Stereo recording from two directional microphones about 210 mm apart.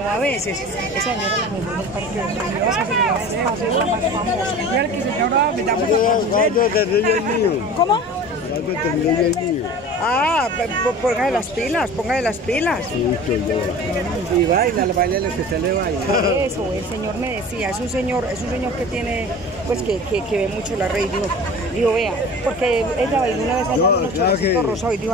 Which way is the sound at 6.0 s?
40° left (ahead or behind).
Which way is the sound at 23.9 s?
50° left (ahead or behind).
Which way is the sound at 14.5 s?
45° right (ahead or behind).